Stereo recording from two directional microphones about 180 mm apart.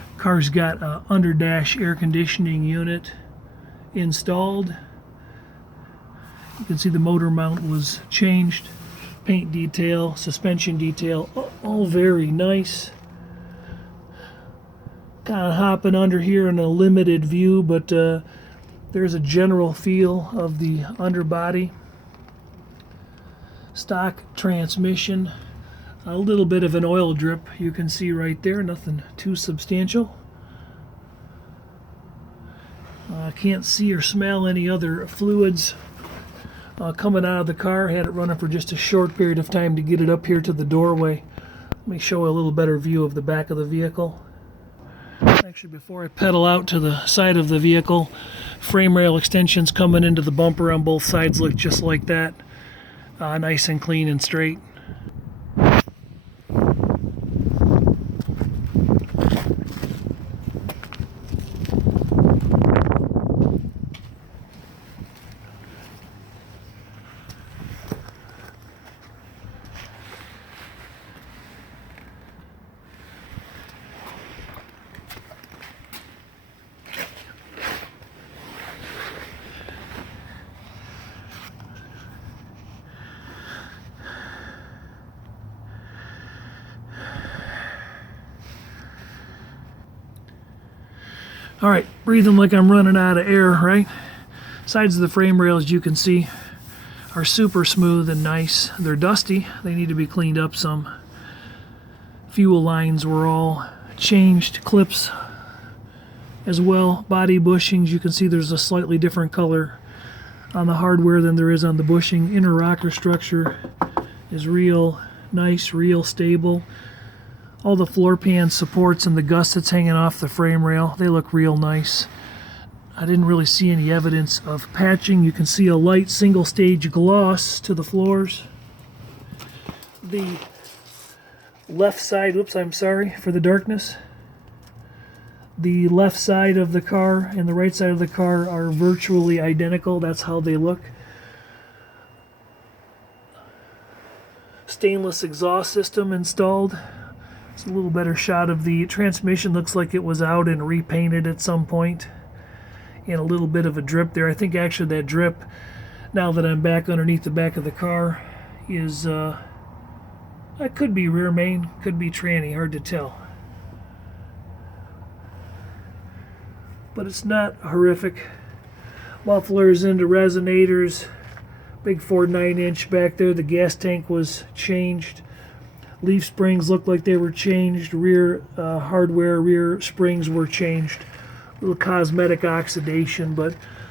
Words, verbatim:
Car's got a under dash air conditioning unit installed. You can see the motor mount was changed. Paint detail, suspension detail, all very nice. Kind of hopping under here in a limited view, but uh, there's a general feel of the underbody. Stock transmission. A little bit of an oil drip you can see right there, nothing too substantial. I uh, can't see or smell any other fluids uh, coming out of the car. Had it running for just a short period of time to get it up here to the doorway. Let me show a little better view of the back of the vehicle. Actually, before I pedal out to the side of the vehicle, frame rail extensions coming into the bumper on both sides look just like that. Uh, nice and clean and straight. All right, breathing like I'm running out of air, right? Sides of the frame rail, as you can see, are super smooth and nice. They're dusty. They need to be cleaned up some. Fuel lines were all changed. Clips as well. Body bushings, you can see there's a slightly different color on the hardware than there is on the bushing. Inner rocker structure is real nice, real stable. All the floor pan supports and the gussets hanging off the frame rail, they look real nice. I didn't really see any evidence of patching. You can see a light single stage gloss to the floors. The left side, whoops, I'm sorry for the darkness. The left side of the car and the right side of the car are virtually identical. That's how they look. Stainless exhaust system installed. It's a little better shot of the transmission. Looks like it was out and repainted at some point. And a little bit of a drip there. I think actually that drip, now that I'm back underneath the back of the car, is, uh, that could be rear main, could be tranny, hard to tell. But it's not horrific. Mufflers into resonators. Big Ford nine inch back there. The gas tank was changed. Leaf springs looked like they were changed. Rear uh, hardware, rear springs were changed. A little cosmetic oxidation, but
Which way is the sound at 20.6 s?
30° right (ahead or behind).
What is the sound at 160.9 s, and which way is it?
Speech, 10° left (ahead or behind).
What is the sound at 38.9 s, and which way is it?
Speech, 20° right (ahead or behind).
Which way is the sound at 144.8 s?
10° right (ahead or behind).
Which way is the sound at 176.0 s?
10° right (ahead or behind).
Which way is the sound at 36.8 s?
15° right (ahead or behind).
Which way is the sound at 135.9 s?
15° right (ahead or behind).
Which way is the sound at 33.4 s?
10° right (ahead or behind).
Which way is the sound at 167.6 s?
15° right (ahead or behind).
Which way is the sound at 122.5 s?
30° right (ahead or behind).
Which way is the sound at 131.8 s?
Centre (ahead or behind).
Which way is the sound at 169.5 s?
5° right (ahead or behind).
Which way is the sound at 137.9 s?
15° right (ahead or behind).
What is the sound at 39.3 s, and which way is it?
Speech, 40° right (ahead or behind).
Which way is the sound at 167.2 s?
5° left (ahead or behind).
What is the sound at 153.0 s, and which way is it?
Speech, centre (ahead or behind).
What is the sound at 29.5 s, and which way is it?
Speech, 10° right (ahead or behind).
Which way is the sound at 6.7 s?
10° right (ahead or behind).